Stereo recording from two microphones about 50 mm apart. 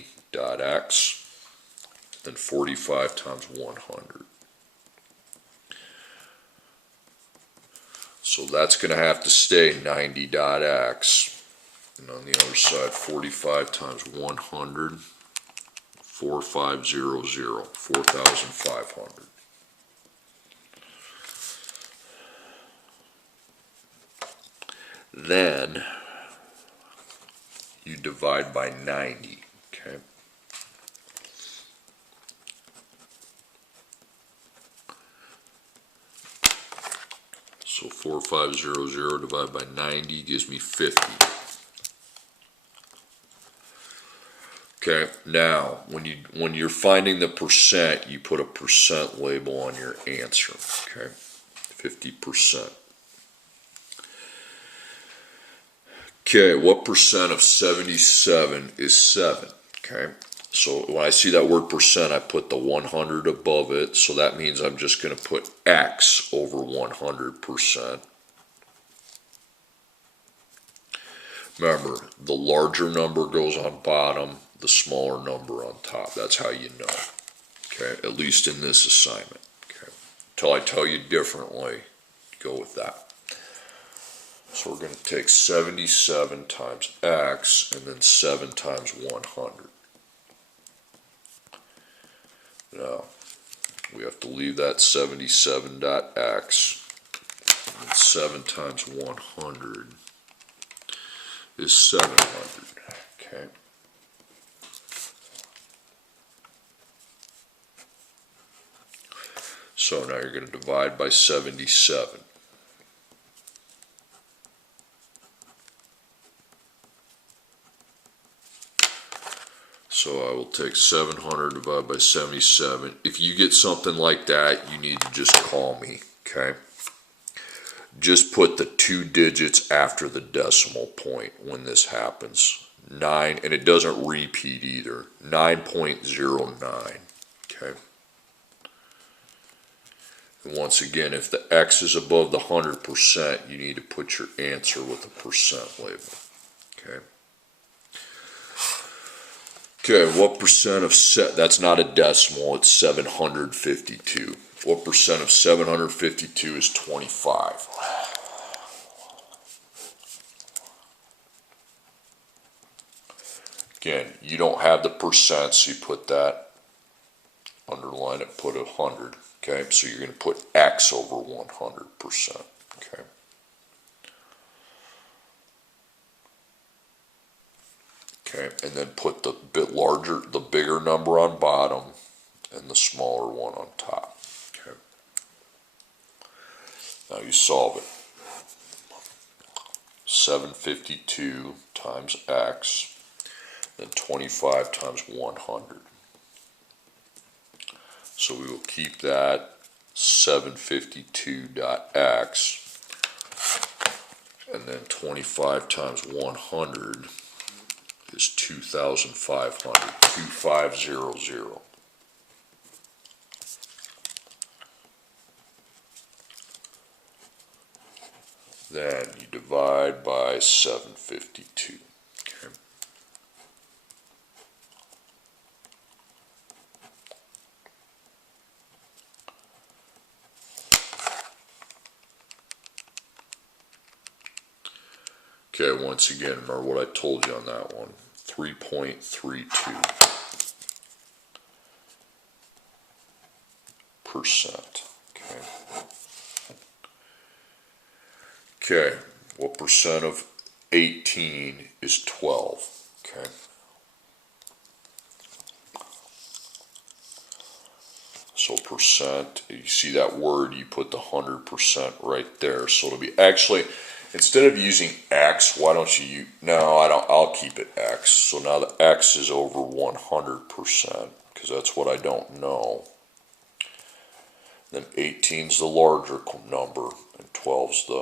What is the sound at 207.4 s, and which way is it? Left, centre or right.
Typing, centre.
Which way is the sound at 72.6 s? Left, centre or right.
Centre.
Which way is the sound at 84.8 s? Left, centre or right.
Centre.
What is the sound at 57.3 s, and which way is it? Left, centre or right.
Speech, left.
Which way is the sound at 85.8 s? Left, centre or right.
Left.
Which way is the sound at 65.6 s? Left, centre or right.
Left.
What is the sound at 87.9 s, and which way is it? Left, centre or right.
Speech, left.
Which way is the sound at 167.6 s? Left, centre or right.
Centre.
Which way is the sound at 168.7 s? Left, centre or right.
Left.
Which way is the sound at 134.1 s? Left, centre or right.
Left.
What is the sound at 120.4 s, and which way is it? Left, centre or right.
Speech, left.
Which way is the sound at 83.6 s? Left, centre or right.
Centre.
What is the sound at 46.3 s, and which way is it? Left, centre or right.
Speech, left.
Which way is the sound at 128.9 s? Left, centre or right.
Left.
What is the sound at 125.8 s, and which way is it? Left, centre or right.
Speech, left.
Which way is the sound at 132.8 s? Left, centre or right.
Left.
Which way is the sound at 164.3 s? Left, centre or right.
Left.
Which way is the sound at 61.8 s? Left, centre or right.
Centre.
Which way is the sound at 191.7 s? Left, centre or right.
Left.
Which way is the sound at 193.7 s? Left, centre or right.
Centre.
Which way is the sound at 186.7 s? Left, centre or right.
Centre.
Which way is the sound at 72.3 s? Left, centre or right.
Left.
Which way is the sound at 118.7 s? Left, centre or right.
Centre.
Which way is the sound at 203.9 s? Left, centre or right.
Centre.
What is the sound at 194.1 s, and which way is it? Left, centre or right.
Speech, left.